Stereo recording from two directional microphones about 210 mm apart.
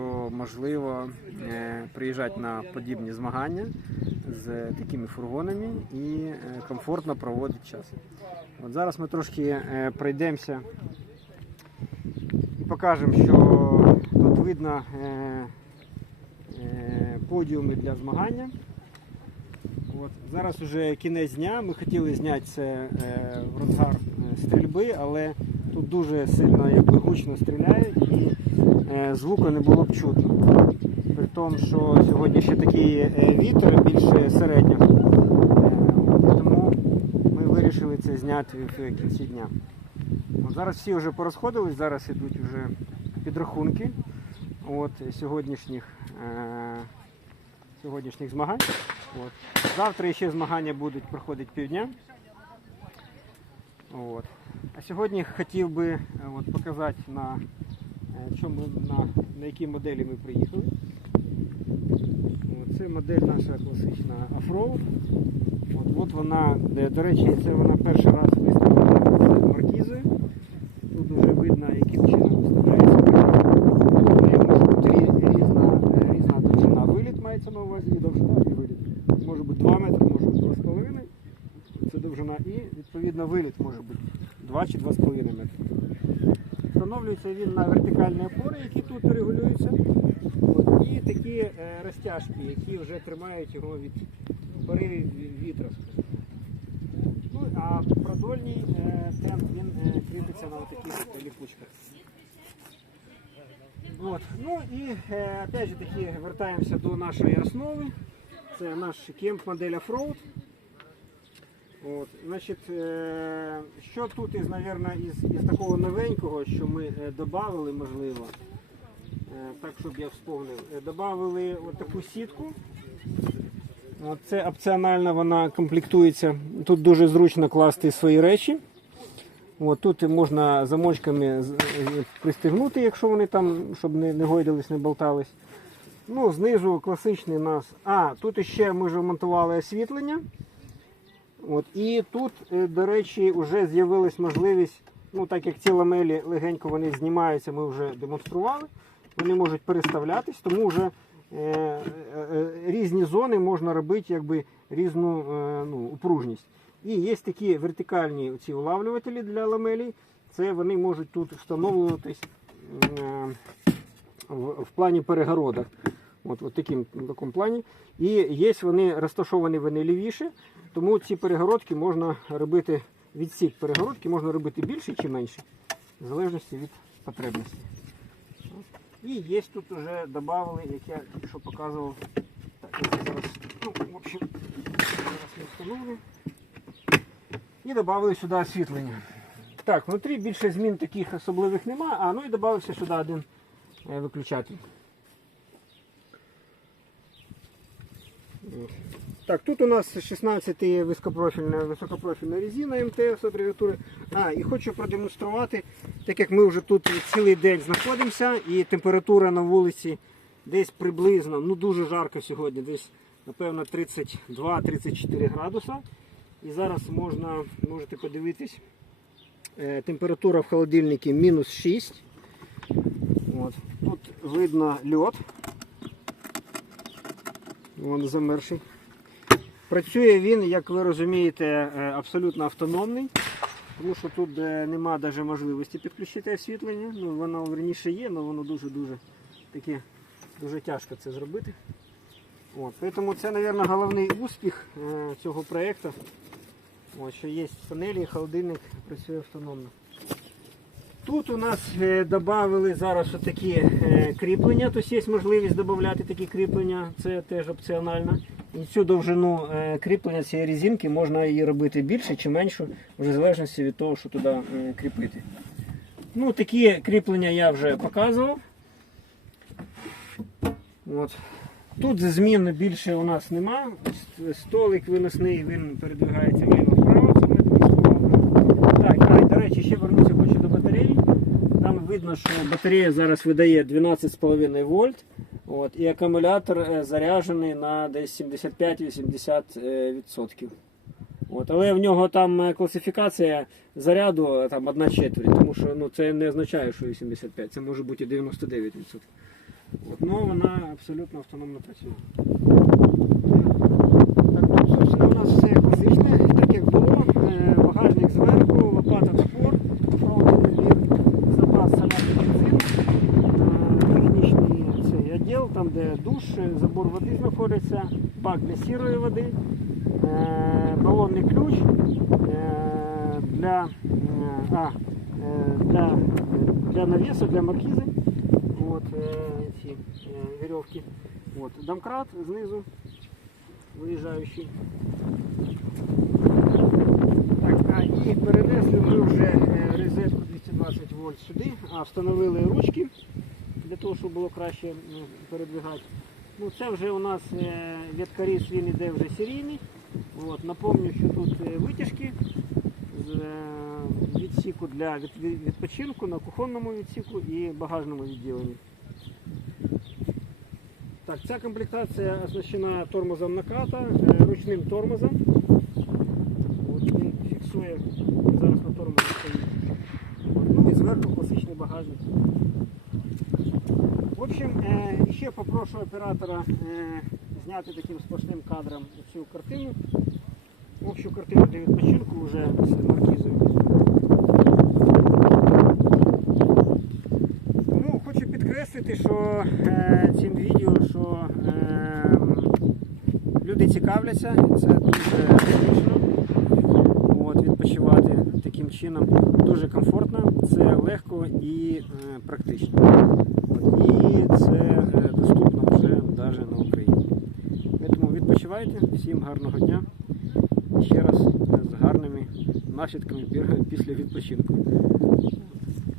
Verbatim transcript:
можливо приїжджати на подібні змагання з такими фургонами і комфортно проводити час. От зараз ми трошки пройдемося і покажемо, що тут видно подіуми для змагання. От. Зараз вже кінець дня, ми хотіли зняти це в розгар стрільби, але тут дуже сильно якби, гучно стріляють і звуку не було б чутно. При тому, що сьогодні ще такий вітер більше середнього, тому ми вирішили це зняти в кінці дня. От зараз всі вже порозходились, зараз йдуть вже підрахунки от, сьогоднішніх, е сьогоднішніх змагань. От. Завтра ще змагання будуть проходити півдня. От. А сьогодні хотів би от, показати, на, чому, на, на якій моделі ми приїхали. От, це модель наша класична Offroad. От, от вона, до речі, це вона перший раз виставлена з маркізою. Тут вже видно, яким чином виставляється різна, різна довжина. Виліт мається на увазі, і довжина, і виліт. Може бути два метри, може бути два з половиною. Це довжина і, відповідно, виліт може бути два чи два з половиною метри. Встановлюється він на вертикальні опори, які тут регулюються. От, і такі е, розтяжки, які вже тримають його від поривів вітру. Ну, а продольний е, темп, він е, кріпиться на таких ліпучках. От. Ну і е, опять же таки вертаємося до нашої основи. Це наш кемп модель Offroad. От, значить, е, що тут із, наверное, із, із такого новенького, що ми е, додали, можливо, е, так, щоб я вспомнив, е, додали от таку сітку. От, це опціонально вона комплектується. Тут дуже зручно класти свої речі. От, тут можна замочками пристегнути, якщо вони там, щоб не, не гойдались, не болтались. Ну, знизу класичний у нас. А, тут ще ми вже монтували освітлення. От, і тут, до речі, вже з'явилась можливість, ну так як ці ламелі легенько вони знімаються, ми вже демонстрували, вони можуть переставлятись, тому вже е, е, різні зони можна робити якби різну е, ну, упружність. І є такі вертикальні ці улавлювателі для ламелей, це вони можуть тут встановлюватись е, в, в плані перегородок. От, от таким, в такому плані. І є вони розташовані вони лівіше, тому ці перегородки можна робити, відсік перегородки можна робити більше чи менше, в залежності від потребності. І є тут вже додали, як я тільки що показував. Так, я зараз, ну, в общем, зараз не встановлю. І додали сюди освітлення. Так, внутрі більше змін таких особливих немає, а ну і додався сюди один виключатель. Так, тут у нас шістнадцять високопрофільна, високопрофільна резина ем те ес абревіатури. А, і хочу продемонструвати, так як ми вже тут цілий день знаходимося і температура на вулиці десь приблизно, ну дуже жарко сьогодні, десь напевно тридцять два тридцять чотири градуса. І зараз можна, можете подивитись, Температура в холодильнике мінус шість. От. Тут видно льод. Вон замерзший. Працює він, як ви розумієте, абсолютно автономний. Тому що тут немає навіть можливості підключити освітлення. Ну, воно верніше є, але воно дуже-дуже таке, дуже тяжко це зробити. От. Тому це, мабуть, головний успіх цього проєкту. От, що є панелі і холодильник працює автономно. Тут у нас додали зараз такі кріплення, тобто є можливість додати такі кріплення, це теж опціонально. І цю довжину кріплення цієї резинки можна її робити більше чи меншу, вже в залежності від того, що туди кріпити. Ну, такі кріплення я вже показував. От. Тут змін більше у нас нема. Столик виносний, він передвигається вліво-вправо. Так, а, до речі, ще вернуся хочу до батареї. Там видно, що батарея зараз видає дванадцять з половиною вольт. От, і акумулятор заряджений на десь сімдесят п'ять - вісімдесят відсотків. От, але в нього там класифікація заряду там, одна четверть, тому що ну, це не означає, що вісімдесят п'ять, це може бути і дев'яносто дев'ять відсотків. От, ну, вона абсолютно автономно працює. Так, тут, собственно, у нас все класичне, так як було. Багажник зверху, лопата спор, проводний двір, запас солярки бензину, технічний цей відділ, там де душ, забор води знаходиться, бак для сірої води, балонний ключ для, а, для, для навісу, для маркізи. От, ці вірьовки. От, домкрат знизу, виїжджаючий. Так, а і перенесли ми вже розетку двісті двадцять вольт сюди, а встановили ручки, для того, щоб було краще передвигати. Ну, це вже у нас веткоріз, він іде вже серійний. От, напомню, що тут витяжки з відсіку для відпочинку на кухонному відсіку і багажному відділенні. Так, ця комплектація оснащена тормозом наката, ручним тормозом. От, він фіксує, зараз на тормозі стоїть. Ну і зверху класичний багажник. В общем, ще попрошу оператора зняти таким сплошним кадром цю картину. Общу картину для відпочинку вже з маркізою. Тому хочу підкреслити, що е, цим відео, що е, люди цікавляться, це дуже зручно от, відпочивати таким чином. Дуже комфортно, це легко і е, практично. От, і це е, доступно вже навіть на Україні. Тому відпочивайте, всім гарного дня. Ще раз з гарними наслідками після відпочинку.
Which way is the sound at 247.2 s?
25° left (ahead or behind).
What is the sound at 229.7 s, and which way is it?
Speech, 45° left (ahead or behind).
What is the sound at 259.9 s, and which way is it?
Speech, 30° left (ahead or behind).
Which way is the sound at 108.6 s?
25° right (ahead or behind).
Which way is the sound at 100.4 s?
15° right (ahead or behind).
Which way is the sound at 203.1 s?
35° left (ahead or behind).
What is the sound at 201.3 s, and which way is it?
Speech, 5° right (ahead or behind).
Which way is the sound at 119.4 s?
15° right (ahead or behind).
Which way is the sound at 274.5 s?
60° left (ahead or behind).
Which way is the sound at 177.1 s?
10° right (ahead or behind).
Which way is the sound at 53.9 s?
5° left (ahead or behind).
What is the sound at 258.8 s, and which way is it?
Speech, 20° left (ahead or behind).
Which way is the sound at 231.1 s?
25° left (ahead or behind).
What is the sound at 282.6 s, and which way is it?
Speech, 50° left (ahead or behind).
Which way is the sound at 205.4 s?
45° left (ahead or behind).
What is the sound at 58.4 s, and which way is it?
Speech, 30° left (ahead or behind).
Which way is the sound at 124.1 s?
30° right (ahead or behind).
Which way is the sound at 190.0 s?
40° right (ahead or behind).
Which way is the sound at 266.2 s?
50° left (ahead or behind).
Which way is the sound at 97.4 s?
25° right (ahead or behind).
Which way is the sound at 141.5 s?
30° right (ahead or behind).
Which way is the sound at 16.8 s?
35° left (ahead or behind).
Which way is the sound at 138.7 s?
10° right (ahead or behind).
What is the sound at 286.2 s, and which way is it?
Speech, 25° left (ahead or behind).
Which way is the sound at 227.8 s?
40° left (ahead or behind).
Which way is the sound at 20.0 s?
35° left (ahead or behind).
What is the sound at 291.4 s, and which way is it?
Speech, 40° left (ahead or behind).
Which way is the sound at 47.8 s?
5° left (ahead or behind).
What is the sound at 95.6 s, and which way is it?
Speech, 30° right (ahead or behind).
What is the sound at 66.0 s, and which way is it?
Speech, 30° left (ahead or behind).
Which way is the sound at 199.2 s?
50° right (ahead or behind).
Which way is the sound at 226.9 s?
Centre (ahead or behind).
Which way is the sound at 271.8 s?
50° left (ahead or behind).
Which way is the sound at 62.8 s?
50° left (ahead or behind).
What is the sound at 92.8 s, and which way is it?
Speech, 20° right (ahead or behind).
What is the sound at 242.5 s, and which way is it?
Speech, 10° left (ahead or behind).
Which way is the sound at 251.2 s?
20° left (ahead or behind).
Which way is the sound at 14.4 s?
15° left (ahead or behind).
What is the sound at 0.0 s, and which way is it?
Speech, 10° right (ahead or behind).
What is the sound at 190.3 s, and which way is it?
Speech, 20° right (ahead or behind).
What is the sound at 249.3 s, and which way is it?
Speech, centre (ahead or behind).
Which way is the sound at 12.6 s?
Centre (ahead or behind).